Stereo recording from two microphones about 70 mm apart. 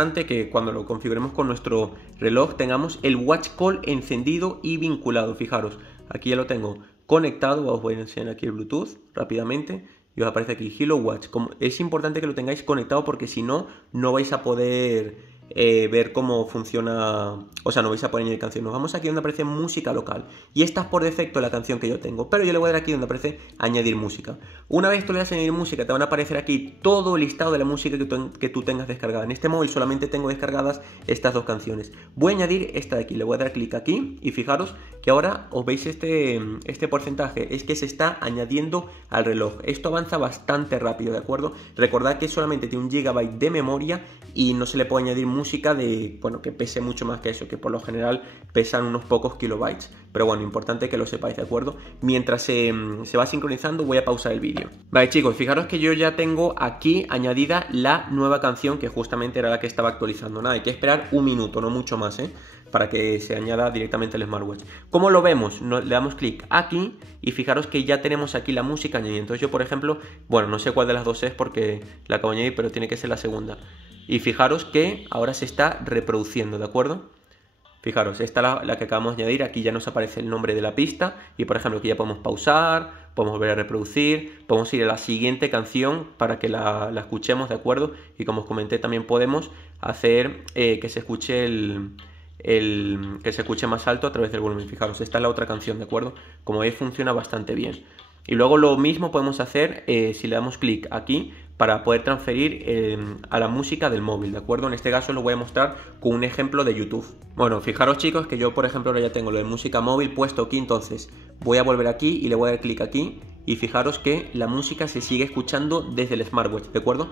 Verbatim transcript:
que cuando lo configuremos con nuestro reloj tengamos el Watch Call encendido y vinculado. Fijaros, aquí ya lo tengo conectado. Os voy a enseñar aquí el Bluetooth rápidamente y os aparece aquí Hilo Watch. Como es importante que lo tengáis conectado porque si no, no vais a poder eh, ver cómo funciona, o sea, no vais a poder añadir canción. Nos vamos aquí donde aparece música local y esta es por defecto la canción que yo tengo, pero yo le voy a dar aquí donde aparece añadir música. Una vez tú le das a añadir música, te van a aparecer aquí todo el listado de la música que tú, que tú tengas descargada. En este móvil solamente tengo descargadas estas dos canciones. Voy a añadir esta de aquí, le voy a dar clic aquí y fijaros que ahora os veis este, este porcentaje, es que se está añadiendo al reloj. Esto avanza bastante rápido, ¿de acuerdo? Recordad que solamente tiene un gigabyte de memoria y no se le puede añadir música de, bueno, que pese mucho más que eso, que por lo general pesan unos pocos kilobytes. Pero bueno, importante que lo sepáis, ¿de acuerdo? Mientras se, se va sincronizando voy a pausar el vídeo. Vale chicos, fijaros que yo ya tengo aquí añadida la nueva canción que justamente era la que estaba actualizando. Nada, hay que esperar un minuto, no mucho más, ¿eh? Para que se añada directamente el smartwatch. ¿Cómo lo vemos? Nos, le damos clic aquí y fijaros que ya tenemos aquí la música añadida. Entonces yo, por ejemplo, bueno, no sé cuál de las dos es porque la acabo de añadir, pero tiene que ser la segunda. Y fijaros que ahora se está reproduciendo, ¿de acuerdo? Fijaros, esta es la, la que acabamos de añadir. Aquí ya nos aparece el nombre de la pista y, por ejemplo, aquí ya podemos pausar, podemos volver a reproducir, podemos ir a la siguiente canción para que la, la escuchemos, ¿de acuerdo? Y como os comenté, también podemos hacer eh, que se escuche el... El, que se escuche más alto a través del volumen. Fijaros, esta es la otra canción, ¿de acuerdo? Como veis funciona bastante bien. Y luego lo mismo podemos hacer eh, si le damos clic aquí para poder transferir eh, a la música del móvil, ¿de acuerdo? En este caso lo voy a mostrar con un ejemplo de YouTube. Bueno, fijaros chicos que yo por ejemplo ahora ya tengo lo de música móvil puesto aquí, entonces voy a volver aquí y le voy a dar clic aquí y fijaros que la música se sigue escuchando desde el smartwatch, ¿de acuerdo?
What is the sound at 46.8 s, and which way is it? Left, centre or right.
Speech, right.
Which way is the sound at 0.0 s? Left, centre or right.
Right.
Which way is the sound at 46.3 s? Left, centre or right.
Right.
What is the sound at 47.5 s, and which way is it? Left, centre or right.
Speech, right.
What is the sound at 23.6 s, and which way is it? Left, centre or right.
Speech, right.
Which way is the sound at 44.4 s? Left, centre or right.
Right.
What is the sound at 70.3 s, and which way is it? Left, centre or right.
Speech, right.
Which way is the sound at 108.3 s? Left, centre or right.
Right.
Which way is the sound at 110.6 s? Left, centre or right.
Right.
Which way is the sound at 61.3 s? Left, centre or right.
Right.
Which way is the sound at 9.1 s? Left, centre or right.
Right.